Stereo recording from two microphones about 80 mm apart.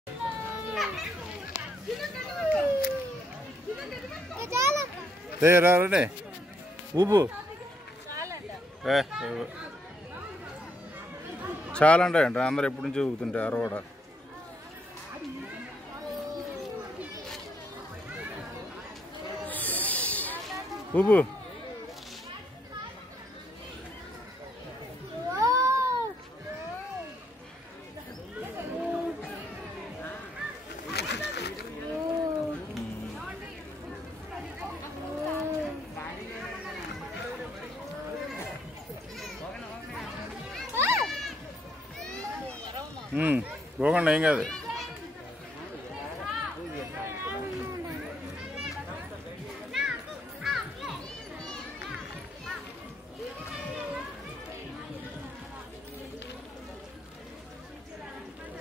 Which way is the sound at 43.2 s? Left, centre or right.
Right.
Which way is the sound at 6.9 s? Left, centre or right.
Right.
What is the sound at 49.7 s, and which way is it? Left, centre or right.
Children playing, centre.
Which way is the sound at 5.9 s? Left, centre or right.
Centre.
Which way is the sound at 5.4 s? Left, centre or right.
Right.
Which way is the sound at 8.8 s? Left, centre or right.
Centre.